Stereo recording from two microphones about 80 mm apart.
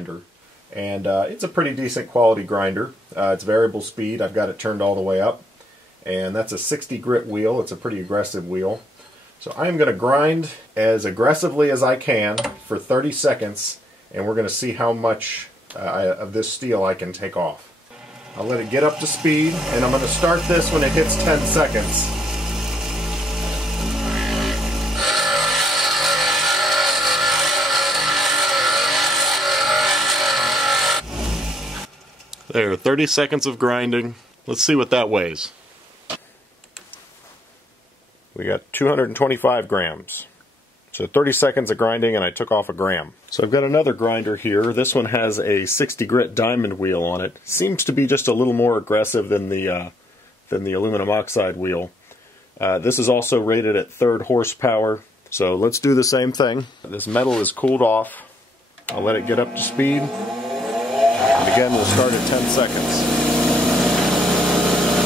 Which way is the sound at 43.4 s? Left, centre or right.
Left.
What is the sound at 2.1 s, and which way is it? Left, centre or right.
Speech, right.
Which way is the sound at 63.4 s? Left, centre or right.
Centre.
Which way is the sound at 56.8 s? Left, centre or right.
Left.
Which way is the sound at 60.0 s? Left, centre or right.
Centre.